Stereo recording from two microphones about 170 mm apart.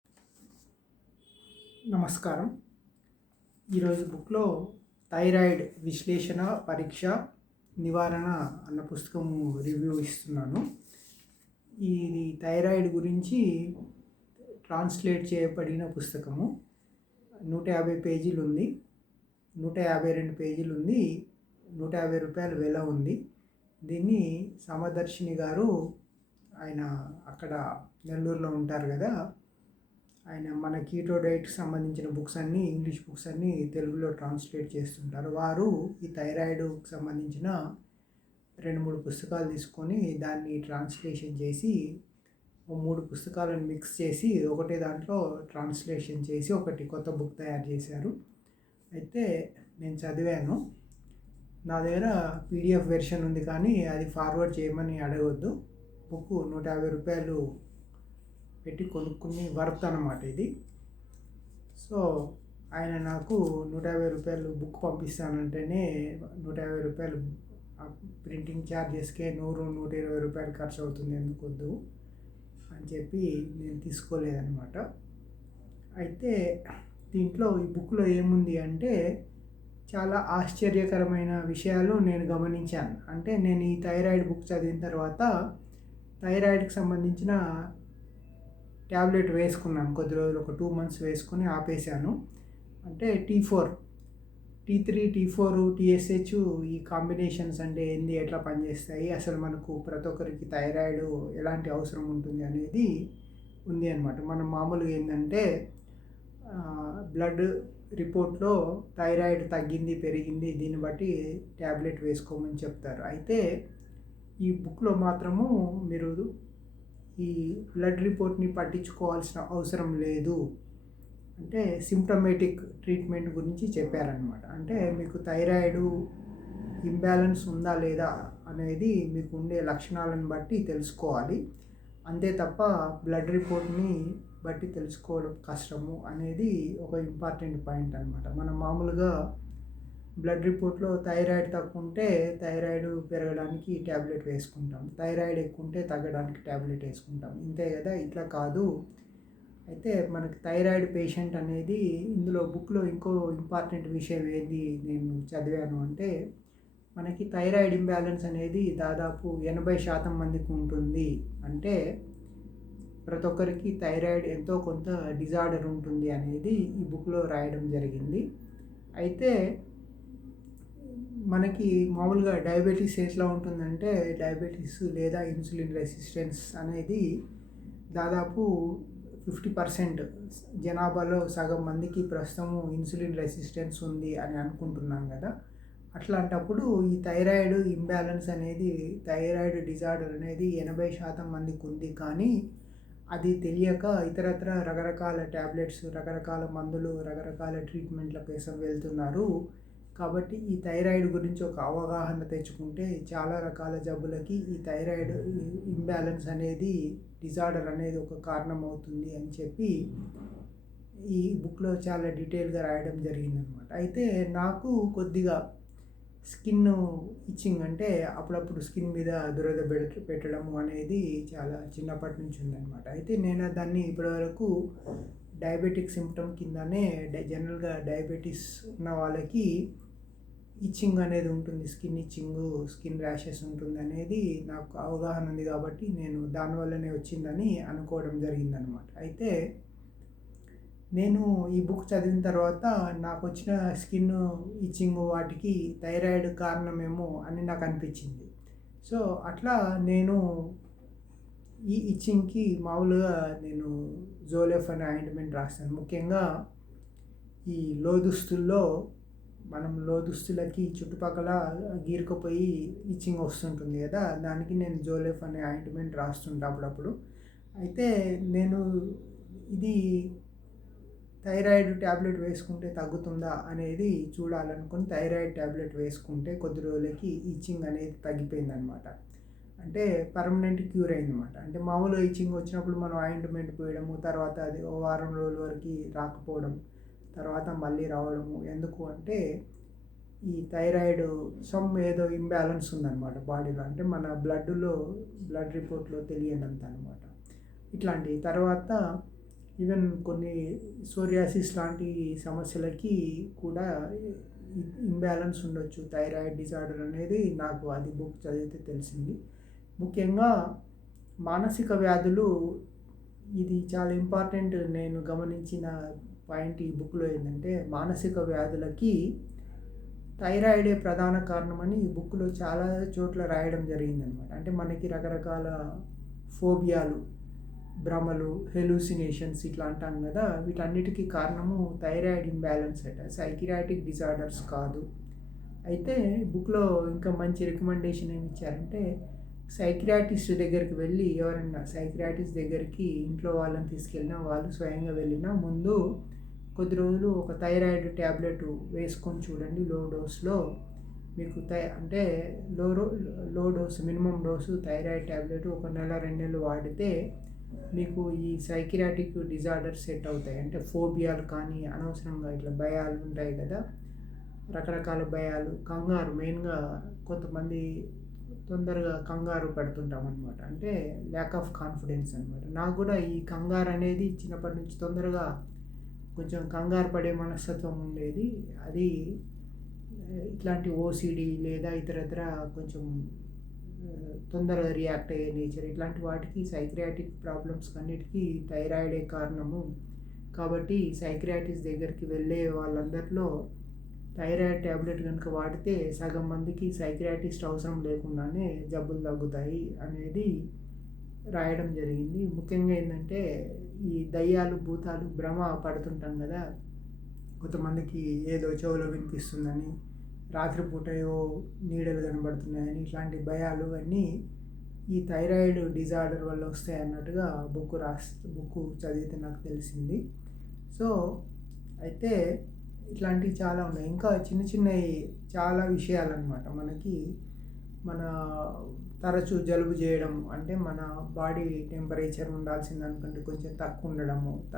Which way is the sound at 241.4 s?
5° left (ahead or behind).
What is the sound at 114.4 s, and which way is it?
Speech, 5° left (ahead or behind).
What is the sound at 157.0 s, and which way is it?
Speech, 5° left (ahead or behind).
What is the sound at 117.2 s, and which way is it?
Speech, 5° left (ahead or behind).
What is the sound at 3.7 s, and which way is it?
Speech, 5° left (ahead or behind).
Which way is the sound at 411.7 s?
5° left (ahead or behind).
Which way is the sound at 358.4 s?
5° left (ahead or behind).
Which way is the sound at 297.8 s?
5° left (ahead or behind).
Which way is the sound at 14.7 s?
5° left (ahead or behind).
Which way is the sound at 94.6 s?
5° left (ahead or behind).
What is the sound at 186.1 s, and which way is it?
A man's voice, 5° left (ahead or behind).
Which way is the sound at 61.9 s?
5° left (ahead or behind).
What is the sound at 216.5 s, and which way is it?
A woman's voice, 5° left (ahead or behind).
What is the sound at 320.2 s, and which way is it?
Speech, 5° left (ahead or behind).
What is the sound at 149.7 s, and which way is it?
Speech, 5° left (ahead or behind).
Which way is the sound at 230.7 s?
5° left (ahead or behind).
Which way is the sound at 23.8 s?
5° left (ahead or behind).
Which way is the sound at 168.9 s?
5° left (ahead or behind).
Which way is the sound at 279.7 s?
5° left (ahead or behind).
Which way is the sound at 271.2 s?
5° left (ahead or behind).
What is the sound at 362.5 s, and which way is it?
A man's voice, 5° left (ahead or behind).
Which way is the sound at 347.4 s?
5° left (ahead or behind).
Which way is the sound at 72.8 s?
5° left (ahead or behind).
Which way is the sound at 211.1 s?
5° left (ahead or behind).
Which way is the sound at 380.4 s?
5° left (ahead or behind).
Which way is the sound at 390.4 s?
5° left (ahead or behind).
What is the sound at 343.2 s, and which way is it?
A man's voice, 5° left (ahead or behind).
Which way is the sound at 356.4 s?
5° left (ahead or behind).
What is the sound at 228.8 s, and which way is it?
Speech, 5° left (ahead or behind).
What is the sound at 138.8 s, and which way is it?
Speech, 5° left (ahead or behind).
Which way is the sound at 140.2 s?
5° left (ahead or behind).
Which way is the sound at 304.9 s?
5° left (ahead or behind).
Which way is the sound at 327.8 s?
5° left (ahead or behind).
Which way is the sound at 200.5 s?
5° left (ahead or behind).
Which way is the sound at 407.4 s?
5° left (ahead or behind).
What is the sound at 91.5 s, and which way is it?
Speech, 5° left (ahead or behind).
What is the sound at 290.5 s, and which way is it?
A man's voice, 5° left (ahead or behind).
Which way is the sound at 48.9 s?
5° left (ahead or behind).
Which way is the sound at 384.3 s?
5° left (ahead or behind).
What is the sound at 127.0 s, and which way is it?
Speech, 5° left (ahead or behind).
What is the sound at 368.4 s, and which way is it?
Speech, 5° left (ahead or behind).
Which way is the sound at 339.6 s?
5° left (ahead or behind).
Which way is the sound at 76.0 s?
5° left (ahead or behind).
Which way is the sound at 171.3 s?
5° left (ahead or behind).